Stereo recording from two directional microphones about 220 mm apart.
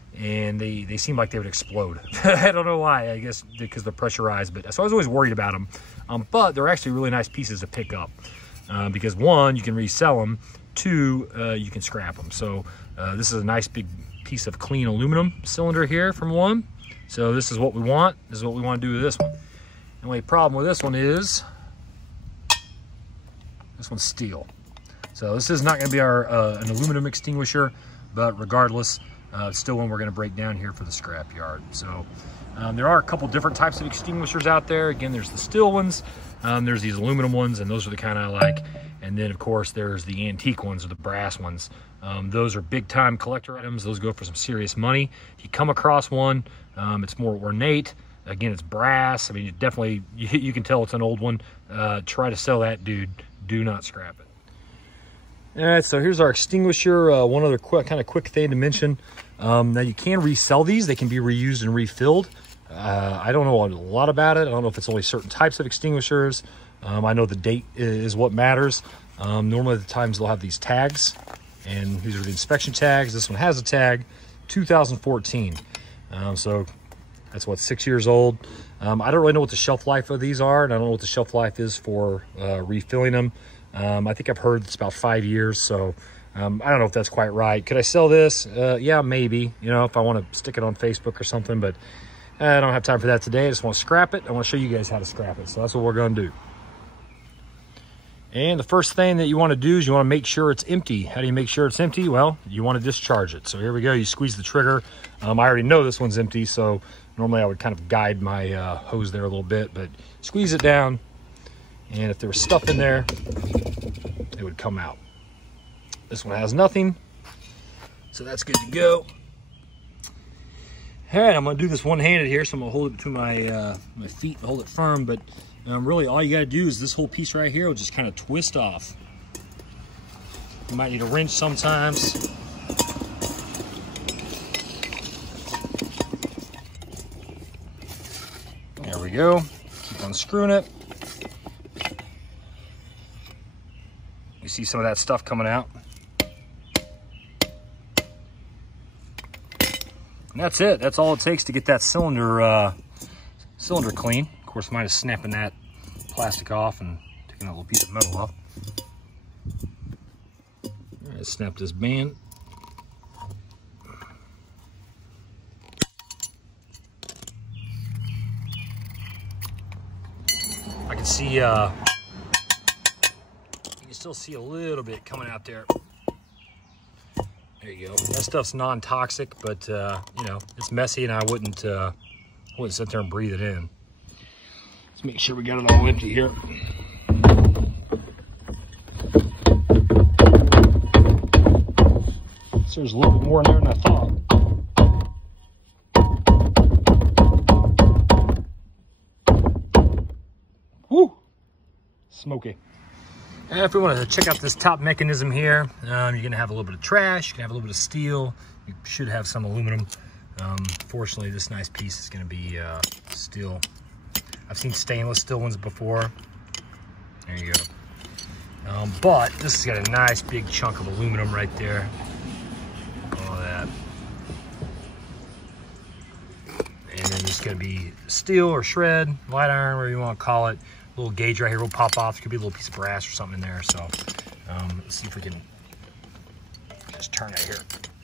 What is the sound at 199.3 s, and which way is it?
Thunk, 5° left (ahead or behind).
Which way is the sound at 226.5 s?
Centre (ahead or behind).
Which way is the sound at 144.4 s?
5° right (ahead or behind).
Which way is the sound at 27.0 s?
15° left (ahead or behind).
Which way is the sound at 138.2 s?
5° right (ahead or behind).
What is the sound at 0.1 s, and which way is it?
Speech, 10° left (ahead or behind).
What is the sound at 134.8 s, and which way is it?
Cutlery, 5° left (ahead or behind).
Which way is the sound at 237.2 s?
15° right (ahead or behind).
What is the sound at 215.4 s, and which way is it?
Speech, 35° right (ahead or behind).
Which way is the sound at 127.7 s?
30° left (ahead or behind).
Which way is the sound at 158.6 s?
Centre (ahead or behind).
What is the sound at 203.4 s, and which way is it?
Speech, 15° right (ahead or behind).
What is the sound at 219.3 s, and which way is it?
Speech, centre (ahead or behind).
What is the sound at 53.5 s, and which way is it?
Speech, 5° left (ahead or behind).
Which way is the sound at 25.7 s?
5° left (ahead or behind).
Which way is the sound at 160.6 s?
5° left (ahead or behind).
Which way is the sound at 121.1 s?
5° left (ahead or behind).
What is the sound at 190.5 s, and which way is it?
Music, 5° left (ahead or behind).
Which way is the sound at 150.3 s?
10° right (ahead or behind).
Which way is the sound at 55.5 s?
10° left (ahead or behind).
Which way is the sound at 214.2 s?
5° right (ahead or behind).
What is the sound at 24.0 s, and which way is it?
Speech, 15° left (ahead or behind).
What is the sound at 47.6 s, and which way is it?
Speech, 5° left (ahead or behind).